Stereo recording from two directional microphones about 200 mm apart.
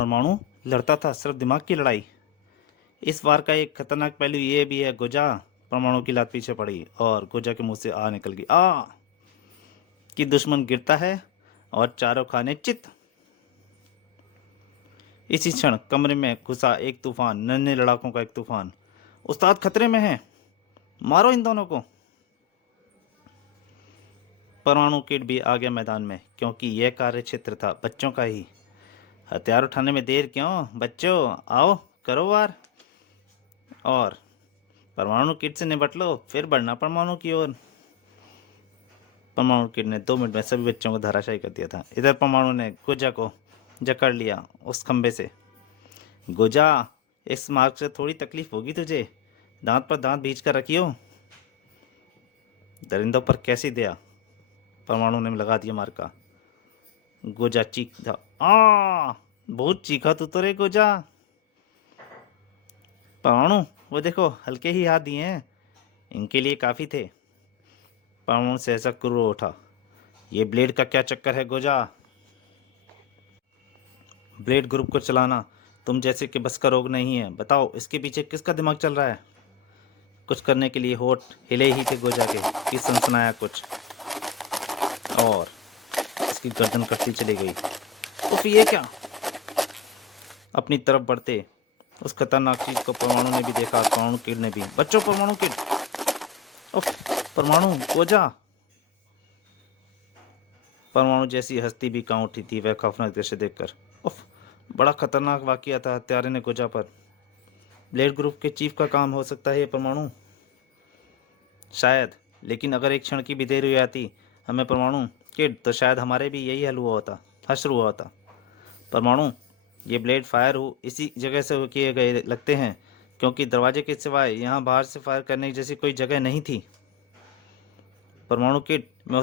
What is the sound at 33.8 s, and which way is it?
A man's voice, 55° left (ahead or behind).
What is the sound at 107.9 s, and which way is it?
Speech, 55° left (ahead or behind).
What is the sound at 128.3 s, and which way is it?
Speech, 55° left (ahead or behind).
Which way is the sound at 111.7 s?
55° left (ahead or behind).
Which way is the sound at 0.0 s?
50° left (ahead or behind).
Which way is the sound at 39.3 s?
55° left (ahead or behind).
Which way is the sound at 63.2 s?
55° left (ahead or behind).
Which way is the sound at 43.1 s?
55° left (ahead or behind).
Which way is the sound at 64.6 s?
55° left (ahead or behind).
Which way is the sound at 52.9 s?
50° left (ahead or behind).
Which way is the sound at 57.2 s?
55° left (ahead or behind).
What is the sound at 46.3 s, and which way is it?
Speech, 55° left (ahead or behind).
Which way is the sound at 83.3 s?
Centre (ahead or behind).